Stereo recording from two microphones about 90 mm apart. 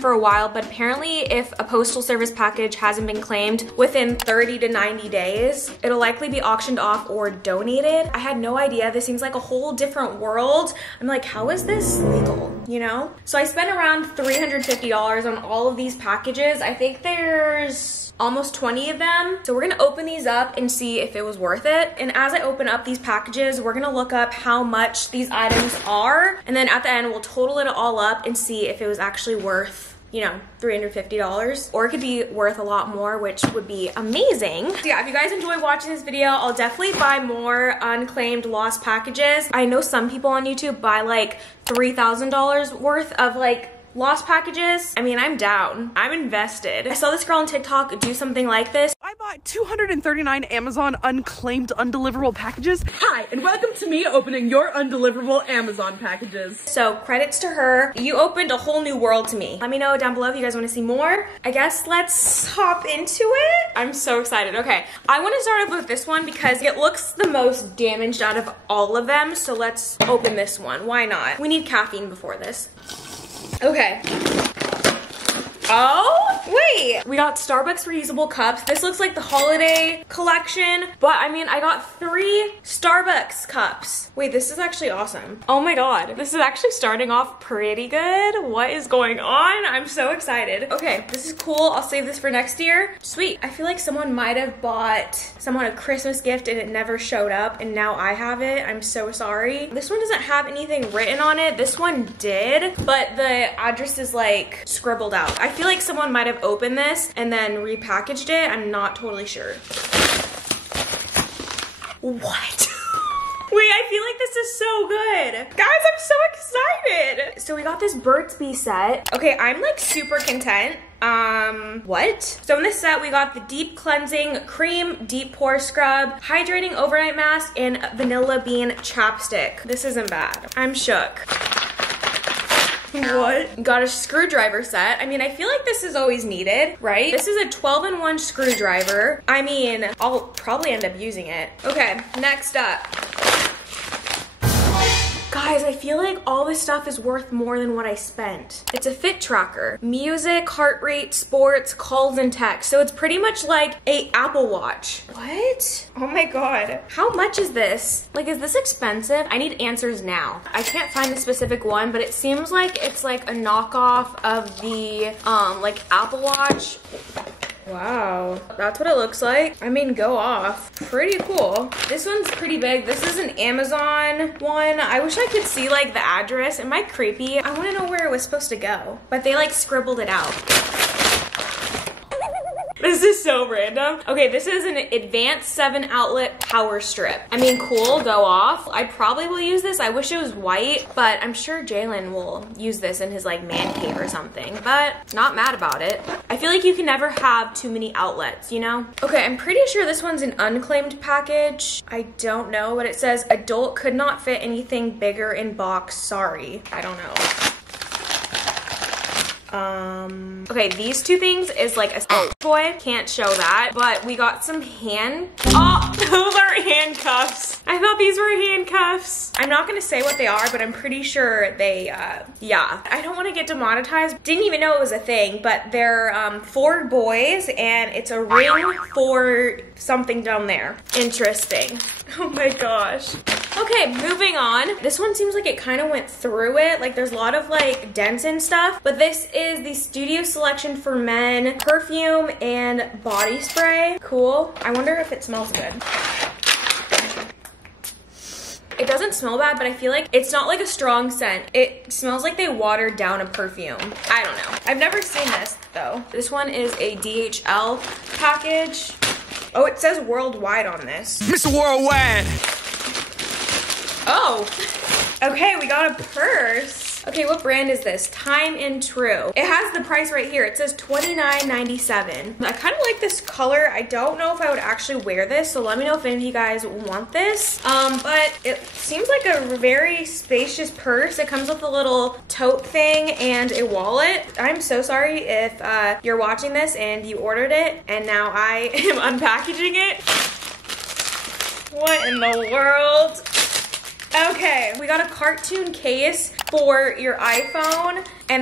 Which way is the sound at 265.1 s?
5° left (ahead or behind).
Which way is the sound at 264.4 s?
20° right (ahead or behind).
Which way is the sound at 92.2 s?
5° left (ahead or behind).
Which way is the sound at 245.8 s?
5° left (ahead or behind).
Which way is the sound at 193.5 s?
Centre (ahead or behind).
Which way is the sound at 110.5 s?
20° left (ahead or behind).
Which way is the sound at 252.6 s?
5° left (ahead or behind).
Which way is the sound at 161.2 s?
10° left (ahead or behind).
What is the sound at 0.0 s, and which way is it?
A woman's voice, centre (ahead or behind).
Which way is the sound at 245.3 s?
20° left (ahead or behind).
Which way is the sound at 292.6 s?
Centre (ahead or behind).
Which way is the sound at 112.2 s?
Centre (ahead or behind).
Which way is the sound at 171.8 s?
15° right (ahead or behind).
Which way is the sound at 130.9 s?
15° left (ahead or behind).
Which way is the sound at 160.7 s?
Centre (ahead or behind).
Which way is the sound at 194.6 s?
10° left (ahead or behind).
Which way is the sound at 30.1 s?
Centre (ahead or behind).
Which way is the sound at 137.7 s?
5° left (ahead or behind).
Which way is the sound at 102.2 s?
5° left (ahead or behind).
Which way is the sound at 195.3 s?
Centre (ahead or behind).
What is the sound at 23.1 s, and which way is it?
A woman's voice, centre (ahead or behind).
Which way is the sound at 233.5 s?
10° right (ahead or behind).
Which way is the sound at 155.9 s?
Centre (ahead or behind).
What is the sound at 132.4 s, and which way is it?
A woman's voice, 5° left (ahead or behind).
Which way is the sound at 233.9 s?
Centre (ahead or behind).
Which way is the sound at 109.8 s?
5° left (ahead or behind).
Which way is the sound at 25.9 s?
20° right (ahead or behind).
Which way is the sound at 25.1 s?
15° left (ahead or behind).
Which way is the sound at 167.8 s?
Centre (ahead or behind).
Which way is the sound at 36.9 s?
20° left (ahead or behind).